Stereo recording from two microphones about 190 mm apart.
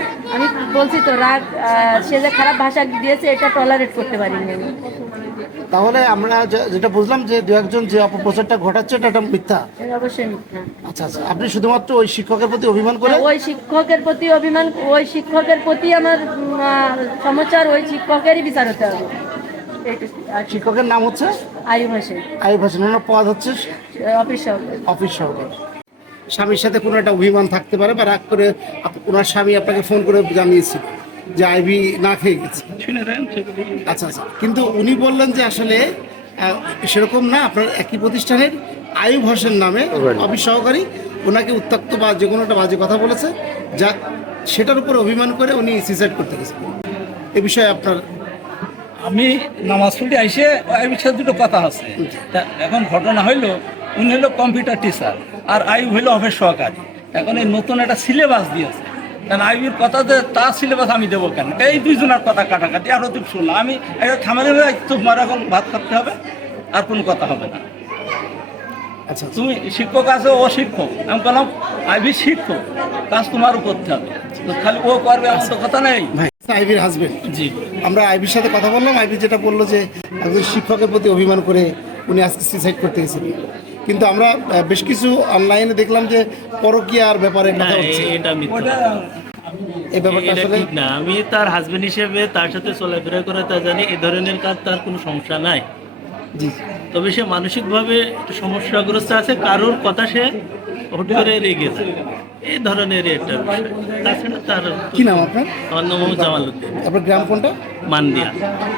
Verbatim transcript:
আমি বলছি তো রাগ, সে যে খারাপ ভাষা দিয়েছে এটা টলারেট করতে পারিনি আমি। তাহলে আমরা যেটা বুঝলাম যে দু একজন যে অপপ্রচারটা ঘটাচ্ছে এটা মিথ্যা, অবশ্যই মিথ্যা। আচ্ছা আচ্ছা, আপনি শুধুমাত্র ওই শিক্ষকের প্রতি অভিমান করে? ওই শিক্ষকের প্রতি অভিমান, ওই শিক্ষকের প্রতি আমার সমস্যা, ওই শিক্ষকেরই বিচার হতে হবে। শিক্ষকের নাম হচ্ছে আইয়ুব হোসেন। আইয়ুব হোসেন, ওনার পদ হচ্ছে অফিস সহকারী। অফিস সহকারী। স্বামীর সাথে কোনো একটা অভিমান থাকতে পারে বা রাগ করে ওনার স্বামী আপনাকে ফোন করে জানিয়েছিল যে আইভি না খেয়ে গেছে। আচ্ছা আচ্ছা, কিন্তু উনি বললেন যে আসলে সেরকম না, আপনার একই প্রতিষ্ঠানের আইয়ুব হোসেন নামে অফিস সহকারী ওনাকে উত্ত্যক্ত বা যে কোনো একটা বাজে কথা বলেছে, যা সেটার উপর অভিমান করে উনি সুইসাইড করতে গেছেন। এ বিষয়ে আপনার? আমি নামাজ পড়ে আইসে আইবির সাথে দুটো কথা আছে। এখন ঘটনা হইলো উনি হলো কম্পিউটার টিচার আর আইয়ুব হইলো অফিস সহকারী। এখন এই নতুন একটা সিলেবাস দিয়েছে, কারণ আইবির কথা যে তার সিলেবাস আমি দেবো কেন, এই দুইজনের কথা কাটাকাটি আর অতি শুনলাম। আমি এটা থামালে তোমার এখন ভাত খাতে হবে, আর কোনো কথা হবে না। আচ্ছা, তুমি শিক্ষক আছে, ও শিক্ষক, আমি বললাম আইবি শিক্ষক, কাজ তোমারও করতে হবে, খালি ও করবে এমন তো কথা নেই। আইবির হাজবেন্ড, জি, আমরা আইবির সাথে কথা বললাম। আইবি যেটা বললো যে একজন শিক্ষকের প্রতি অভিমান করে উনি আজকে সুইসাইড করতে গেছিলেন, কিন্তু আমরা বেশ কিছু অনলাইনে দেখলাম যে পরকীয়ার ব্যাপারে কথা হচ্ছে। এটা মিথ্যা, এই ব্যাপারটা আসলে ঠিক না। আমি তার হাজবেন্ড হিসেবে তার সাথে চলাফেরা করে তা জানি, এই ধরনের কাজ তার কোনো সমস্যা নাই। জি, তবে সে মানসিকভাবে সমস্যাগ্রস্ত আছে, কারোর কথা সে হুট করে রেগে যায়, এই ধরনের একটা বিষয়। তাছাড়া তার কি নাম আপনার? আমার নাম জামালউদ্দিন। আপনার গ্রাম কোনটা? মানদিয়া।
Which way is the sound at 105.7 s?
25° left (ahead or behind).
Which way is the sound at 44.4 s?
80° left.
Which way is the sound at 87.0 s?
90° left.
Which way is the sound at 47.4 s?
90° left.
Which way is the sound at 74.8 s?
10° right (ahead or behind).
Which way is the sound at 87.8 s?
20° left (ahead or behind).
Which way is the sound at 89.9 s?
80° left.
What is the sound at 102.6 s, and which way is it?
Speech, 20° left (ahead or behind).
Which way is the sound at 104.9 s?
85° left.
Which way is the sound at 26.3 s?
90° left.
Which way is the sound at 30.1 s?
65° left (ahead or behind).